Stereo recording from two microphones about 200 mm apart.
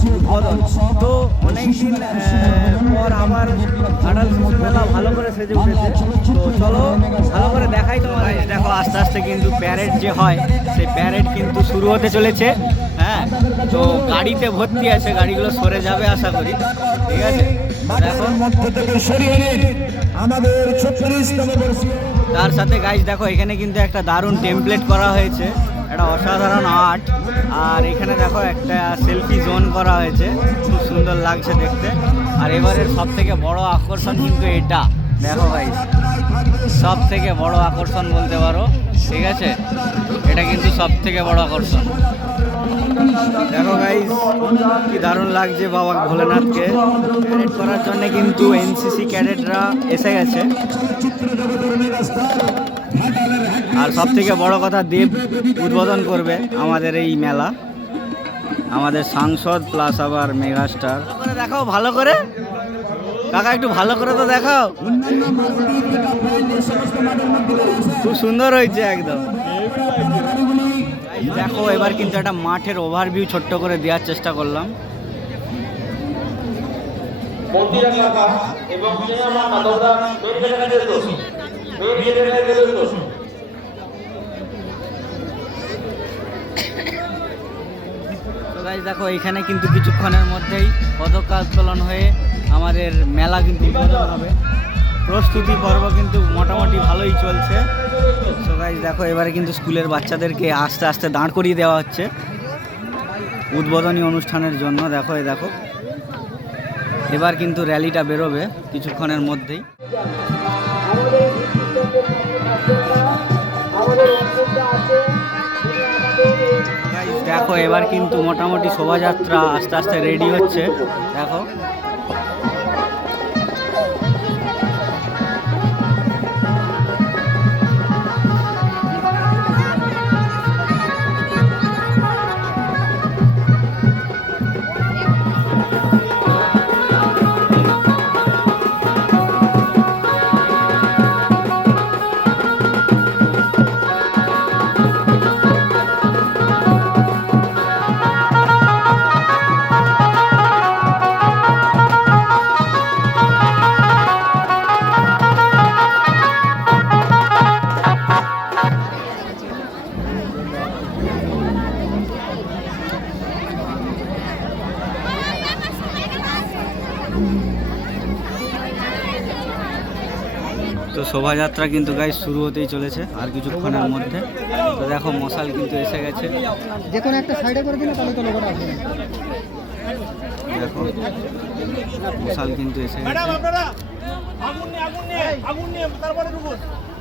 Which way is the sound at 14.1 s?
Centre (ahead or behind).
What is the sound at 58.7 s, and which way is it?
Speech, 5° right (ahead or behind).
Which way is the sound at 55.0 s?
60° right (ahead or behind).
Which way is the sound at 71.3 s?
5° right (ahead or behind).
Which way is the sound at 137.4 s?
10° left (ahead or behind).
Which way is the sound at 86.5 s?
45° left (ahead or behind).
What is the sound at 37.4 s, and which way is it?
Speech, centre (ahead or behind).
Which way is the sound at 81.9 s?
20° right (ahead or behind).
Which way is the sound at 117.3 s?
5° right (ahead or behind).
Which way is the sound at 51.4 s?
10° right (ahead or behind).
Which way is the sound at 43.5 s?
Centre (ahead or behind).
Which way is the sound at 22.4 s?
Centre (ahead or behind).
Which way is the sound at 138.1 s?
25° left (ahead or behind).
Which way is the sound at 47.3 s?
Centre (ahead or behind).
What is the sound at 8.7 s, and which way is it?
Speech, centre (ahead or behind).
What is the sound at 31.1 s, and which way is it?
Speech, centre (ahead or behind).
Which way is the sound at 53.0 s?
55° right (ahead or behind).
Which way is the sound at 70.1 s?
10° left (ahead or behind).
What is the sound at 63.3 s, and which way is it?
Speech, centre (ahead or behind).